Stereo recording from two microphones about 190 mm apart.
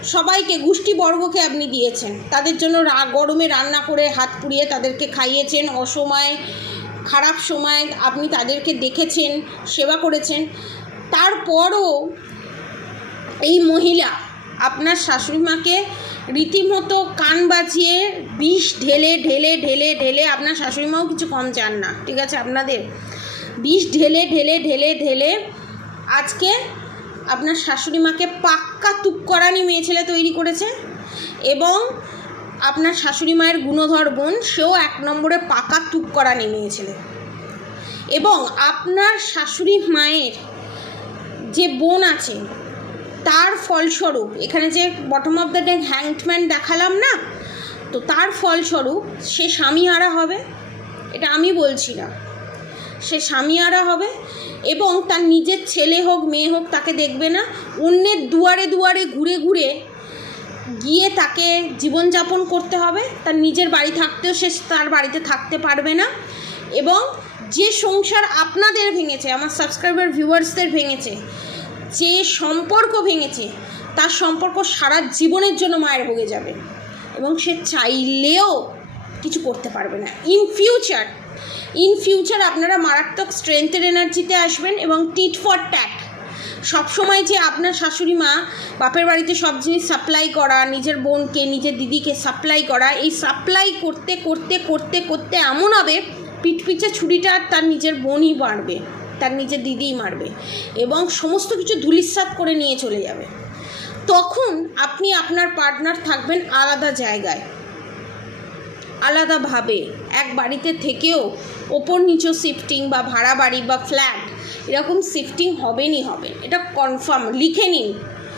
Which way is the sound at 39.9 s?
10° right (ahead or behind).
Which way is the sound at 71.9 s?
25° right (ahead or behind).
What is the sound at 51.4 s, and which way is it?
A woman's voice, 20° right (ahead or behind).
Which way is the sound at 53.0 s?
25° right (ahead or behind).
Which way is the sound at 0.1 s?
25° right (ahead or behind).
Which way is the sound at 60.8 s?
20° right (ahead or behind).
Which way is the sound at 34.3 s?
20° right (ahead or behind).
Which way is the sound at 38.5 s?
20° right (ahead or behind).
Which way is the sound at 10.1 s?
25° right (ahead or behind).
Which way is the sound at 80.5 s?
25° right (ahead or behind).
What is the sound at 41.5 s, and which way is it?
A woman's voice, 25° right (ahead or behind).